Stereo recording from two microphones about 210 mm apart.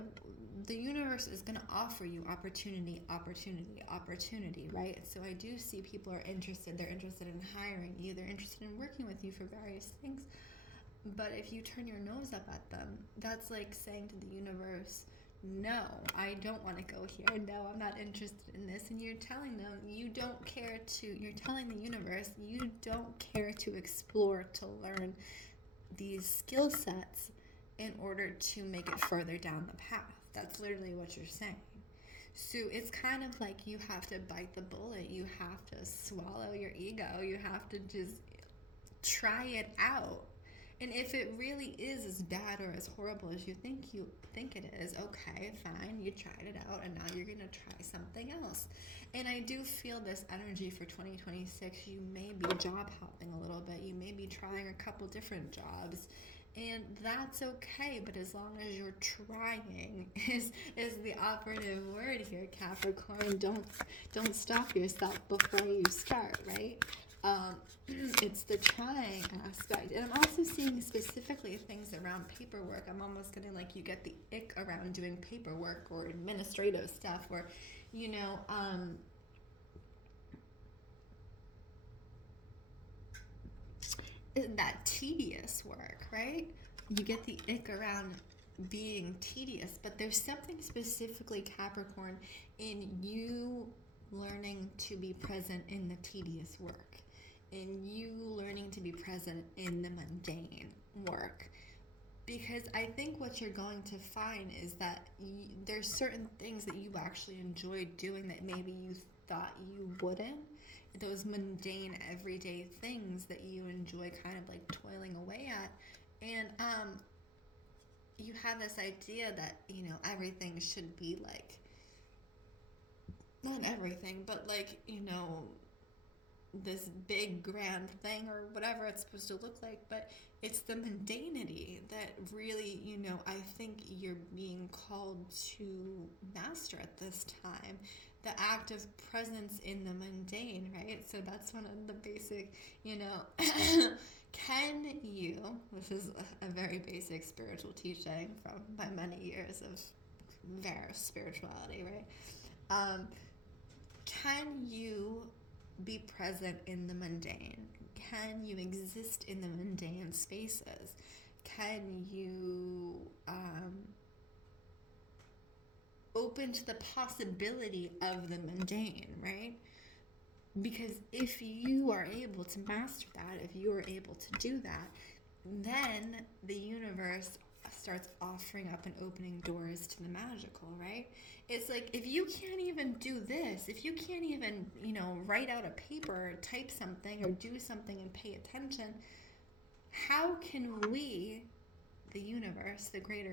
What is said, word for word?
the universe is going to offer you opportunity, opportunity, opportunity, right? So I do see people are interested. They're interested in hiring you. They're interested in working with you for various things. But if you turn your nose up at them, that's like saying to the universe, no, I don't want to go here. No, I'm not interested in this. And you're telling them you don't care to, you're telling the universe you don't care to explore, to learn these skill sets in order to make it further down the path. That's literally what you're saying. So it's kind of like you have to bite the bullet. You have to swallow your ego. You have to just try it out. And if it really is as bad or as horrible as you think you think it is, okay, fine, you tried it out, and now you're going to try something else. And I do feel this energy for twenty twenty-six. You may be job hopping a little bit. You may be trying a couple different jobs. And that's okay, but as long as you're trying is is the operative word here, Capricorn. Don't don't stop yourself before you start, right? Um, it's the trying aspect. And I'm also seeing specifically things around paperwork. I'm almost getting like you get the ick around doing paperwork or administrative stuff, or, you know, um, that tedious work, right? You get the ick around being tedious, but there's something specifically, Capricorn, in you learning to be present in the tedious work, in you learning to be present in the mundane work. Because I think what you're going to find is that you, there's certain things that you actually enjoy doing that maybe you thought you wouldn't. Those mundane, everyday things that you enjoy kind of like toiling away at. And um, you have this idea that, you know, everything should be like, not everything, but like, you know, this big grand thing or whatever it's supposed to look like. But it's the mundanity that really, you know, I think you're being called to master at this time. The active presence in the mundane, right? So that's one of the basic, you know, can you, this is a very basic spiritual teaching from my many years of various spirituality, right? Um, can you be present in the mundane? Can you exist in the mundane spaces? Can you um, open to the possibility of the mundane, right? Because if you are able to master that, if you are able to do that, then the universe starts offering up and opening doors to the magical, right? It's like, if you can't even do this, if you can't even, you know, write out a paper or type something or do something and pay attention, how can we, the universe, the greater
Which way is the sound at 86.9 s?
45° left (ahead or behind).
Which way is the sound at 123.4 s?
40° left (ahead or behind).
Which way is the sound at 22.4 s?
40° left (ahead or behind).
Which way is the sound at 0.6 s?
40° left (ahead or behind).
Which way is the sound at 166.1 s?
40° left (ahead or behind).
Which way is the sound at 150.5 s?
40° left (ahead or behind).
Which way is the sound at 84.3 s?
35° left (ahead or behind).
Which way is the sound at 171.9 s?
40° left (ahead or behind).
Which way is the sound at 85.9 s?
40° left (ahead or behind).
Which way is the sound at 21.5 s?
40° left (ahead or behind).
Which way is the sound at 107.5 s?
40° left (ahead or behind).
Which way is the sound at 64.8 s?
40° left (ahead or behind).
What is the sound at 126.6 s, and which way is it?
Speech, 40° left (ahead or behind).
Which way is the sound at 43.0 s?
35° left (ahead or behind).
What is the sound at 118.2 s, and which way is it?
Speech, 40° left (ahead or behind).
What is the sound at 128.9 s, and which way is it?
A woman's voice, 40° left (ahead or behind).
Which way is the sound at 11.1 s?
45° left (ahead or behind).